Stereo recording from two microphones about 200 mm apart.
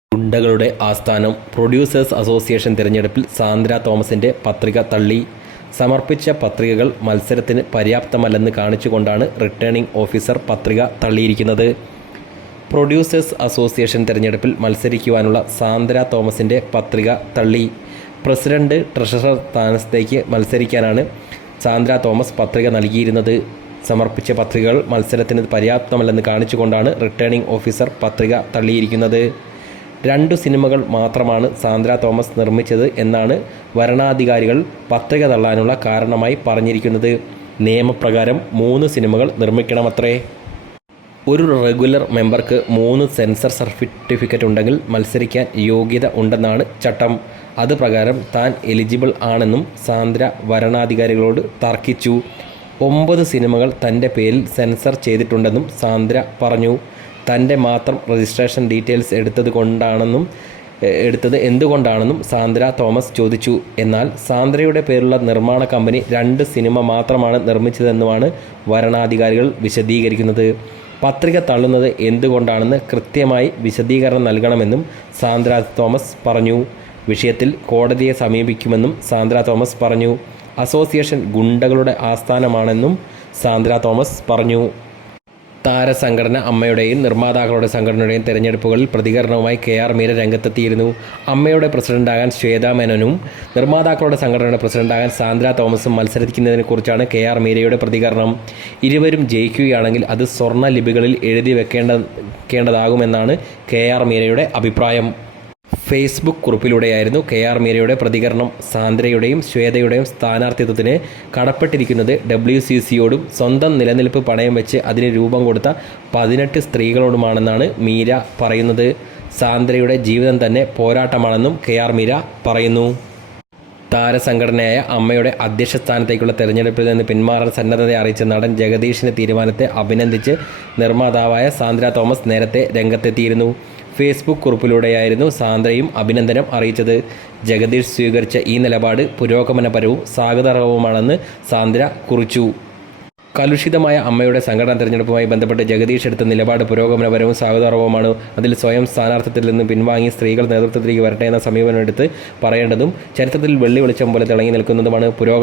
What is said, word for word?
ഗുണ്ടകളുടെ ആസ്ഥാനം. Producers association തിരഞ്ഞെടുപ്പിൽ സാന്ദ്ര തോമസിൻ്റെ പത്രിക തള്ളി. സമർപ്പിച്ച പത്രികകൾ മത്സരത്തിന് പര്യാപ്തമല്ലെന്ന് കാണിച്ചുകൊണ്ടാണ് റിട്ടേണിംഗ് ഓഫീസർ പത്രിക തള്ളിയിരിക്കുന്നത്. പ്രൊഡ്യൂസേഴ്സ് അസോസിയേഷൻ തിരഞ്ഞെടുപ്പിൽ മത്സരിക്കുവാനുള്ള സാന്ദ്ര തോമസിൻ്റെ പത്രിക തള്ളി. പ്രസിഡന്റ് ട്രഷറർ സ്ഥാനത്തേക്ക് മത്സരിക്കാനാണ് സാന്ദ്ര തോമസ് പത്രിക നൽകിയിരുന്നത്. സമർപ്പിച്ച പത്രികകൾ മത്സരത്തിന് പര്യാപ്തമല്ലെന്ന് കാണിച്ചുകൊണ്ടാണ് റിട്ടേണിംഗ് ഓഫീസർ പത്രിക തള്ളിയിരിക്കുന്നത്. രണ്ടു സിനിമകൾ മാത്രമാണ് സാന്ദ്ര തോമസ് നിർമ്മിച്ചത് എന്നാണ് വരണാധികാരികൾ പത്രിക തള്ളാനുള്ള കാരണമായി പറഞ്ഞിരിക്കുന്നത്. നിയമപ്രകാരം മൂന്ന് സിനിമകൾ നിർമ്മിക്കണമത്രേ. ഒരു റെഗുലർ മെമ്പർക്ക് മൂന്ന് സെൻസർ സർട്ടിഫിക്കറ്റ് ഉണ്ടെങ്കിൽ മത്സരിക്കാൻ യോഗ്യത ഉണ്ടെന്നാണ് ചട്ടം. അത് പ്രകാരം താൻ എലിജിബിൾ ആണെന്നും സാന്ദ്ര വരണാധികാരികളോട് തർക്കിച്ചു. ഒമ്പത് സിനിമകൾ തൻ്റെ പേരിൽ സെൻസർ ചെയ്തിട്ടുണ്ടെന്നും സാന്ദ്ര പറഞ്ഞു. തൻ്റെ മാത്രം രജിസ്ട്രേഷൻ ഡീറ്റെയിൽസ് എടുത്തത് കൊണ്ടാണെന്നും എടുത്തത് എന്തുകൊണ്ടാണെന്നും സാന്ദ്ര തോമസ് ചോദിച്ചു. എന്നാൽ സാന്ദ്രയുടെ പേരുള്ള നിർമ്മാണ കമ്പനി രണ്ട് സിനിമ മാത്രമാണ് നിർമ്മിച്ചതെന്നുമാണ് വരണാധികാരികൾ വിശദീകരിക്കുന്നത്. പത്രിക തള്ളുന്നത് എന്തുകൊണ്ടാണെന്ന് കൃത്യമായി വിശദീകരണം നൽകണമെന്നും സാന്ദ്ര തോമസ് പറഞ്ഞു. വിഷയത്തിൽ കോടതിയെ സമീപിക്കുമെന്നും സാന്ദ്ര തോമസ് പറഞ്ഞു. അസോസിയേഷൻ ഗുണ്ടകളുടെ ആസ്ഥാനമാണെന്നും സാന്ദ്ര തോമസ് പറഞ്ഞു. താരസംഘടന അമ്മയുടെയും നിർമ്മാതാക്കളുടെ സംഘടനയുടെയും തെരഞ്ഞെടുപ്പുകളിൽ പ്രതികരണവുമായി കെ ആർ മീര രംഗത്തെത്തിയിരുന്നു. അമ്മയുടെ പ്രസിഡന്റാകാൻ ശ്വേത മേനോനും നിർമ്മാതാക്കളുടെ സംഘടനയുടെ പ്രസിഡന്റാകാൻ സാന്ദ്ര തോമസും മത്സരിക്കുന്നതിനെക്കുറിച്ചാണ് കെ ആർ മീരയുടെ പ്രതികരണം. ഇരുവരും ജയിക്കുകയാണെങ്കിൽ അത് സ്വർണ്ണ ലിപികളിൽ എഴുതി വെക്കേണ്ട വെക്കേണ്ടതാകുമെന്നാണ് കെ ആർ മീരയുടെ അഭിപ്രായം. ഫേസ്ബുക്ക് കുറിപ്പിലൂടെയായിരുന്നു കെ ആർ മീരയുടെ പ്രതികരണം. സാന്ദ്രയുടെയും ശ്വേതയുടെയും സ്ഥാനാർത്ഥിത്വത്തിന് കടപ്പെട്ടിരിക്കുന്നത് ഡബ്ല്യു സി സിയോടും സ്വന്തം നിലനിൽപ്പ് പണയം വെച്ച് അതിന് രൂപം കൊടുത്ത പതിനെട്ട് സ്ത്രീകളോടുമാണെന്നാണ് മീര പറയുന്നത്. സാന്ദ്രയുടെ ജീവിതം തന്നെ പോരാട്ടമാണെന്നും കെ ആർ മീര പറയുന്നു. താരസംഘടനയായ അമ്മയുടെ അധ്യക്ഷ സ്ഥാനത്തേക്കുള്ള തെരഞ്ഞെടുപ്പിൽ നിന്ന് പിന്മാറാൻ സന്നദ്ധത അറിയിച്ച നടൻ ജഗദീഷിൻ്റെ തീരുമാനത്തെ അഭിനന്ദിച്ച് നിർമ്മാതാവായ സാന്ദ്ര തോമസ് നേരത്തെ രംഗത്തെത്തിയിരുന്നു. ഫേസ്ബുക്ക് കുറിപ്പിലൂടെയായിരുന്നു സാന്ദ്രയും അഭിനന്ദനം അറിയിച്ചത്. ജഗദീഷ് സ്വീകരിച്ച ഈ നിലപാട് പുരോഗമനപരവും സ്വാഗതാർഹവുമാണെന്ന് സാന്ദ്ര കുറിച്ചു. കലുഷിതമായ അമ്മയുടെ സംഘടനാ തെരഞ്ഞെടുപ്പുമായി ബന്ധപ്പെട്ട് ജഗദീഷ് എടുത്ത നിലപാട് പുരോഗമനപരവും സ്വാഗതാർഹവുമാണ്. അതിൽ സ്വയം സ്ഥാനാർത്ഥിത്വത്തിൽ നിന്ന് പിൻവാങ്ങി സ്ത്രീകൾ നേതൃത്വത്തിലേക്ക് വരട്ടെ എന്ന സമീപനം എടുത്ത് പറയേണ്ടതും ചരിത്രത്തിൽ വെള്ളി വെളിച്ചം പോലെ തിളങ്ങി നിൽക്കുന്നതുമാണ്. പുരോഗമന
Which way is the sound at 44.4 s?
45° right (ahead or behind).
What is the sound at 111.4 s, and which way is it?
Speech, 45° right (ahead or behind).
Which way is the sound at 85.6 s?
40° right (ahead or behind).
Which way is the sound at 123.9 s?
40° right (ahead or behind).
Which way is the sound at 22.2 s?
45° right (ahead or behind).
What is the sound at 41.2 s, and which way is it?
Speech, 45° right (ahead or behind).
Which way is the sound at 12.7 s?
40° right (ahead or behind).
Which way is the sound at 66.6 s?
40° right (ahead or behind).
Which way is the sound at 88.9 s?
40° right (ahead or behind).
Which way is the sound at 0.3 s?
45° right (ahead or behind).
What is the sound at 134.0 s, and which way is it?
Speech, 40° right (ahead or behind).